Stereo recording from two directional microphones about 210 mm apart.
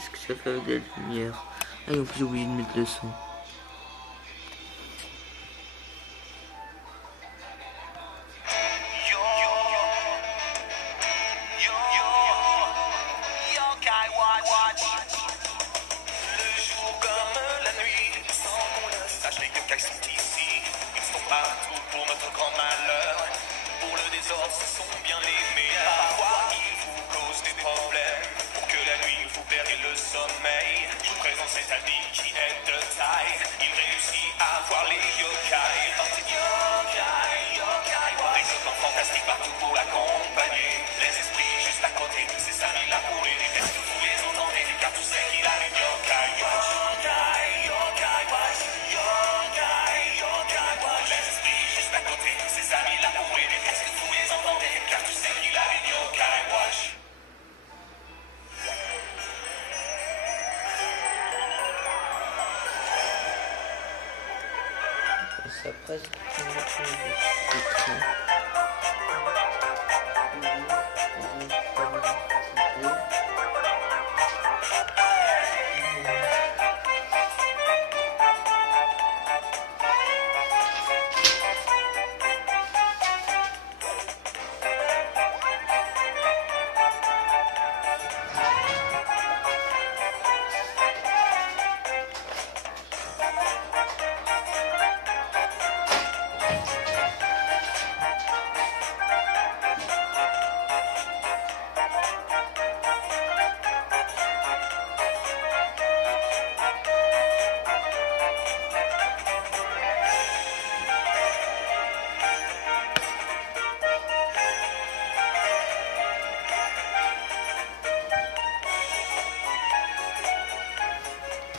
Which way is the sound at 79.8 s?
50° left (ahead or behind).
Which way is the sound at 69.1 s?
50° left (ahead or behind).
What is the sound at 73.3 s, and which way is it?
Music, 50° left (ahead or behind).